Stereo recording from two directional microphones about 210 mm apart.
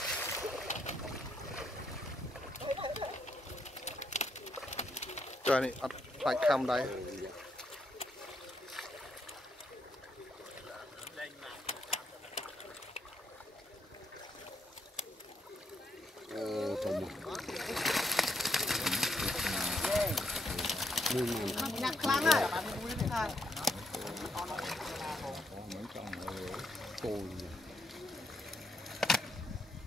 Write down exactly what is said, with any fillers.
trời này ọt lại khăm đấy nhặt khăn rồi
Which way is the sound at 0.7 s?
35° left (ahead or behind).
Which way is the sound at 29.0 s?
Centre (ahead or behind).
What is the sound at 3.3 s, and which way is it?
Pigeon, 35° left (ahead or behind).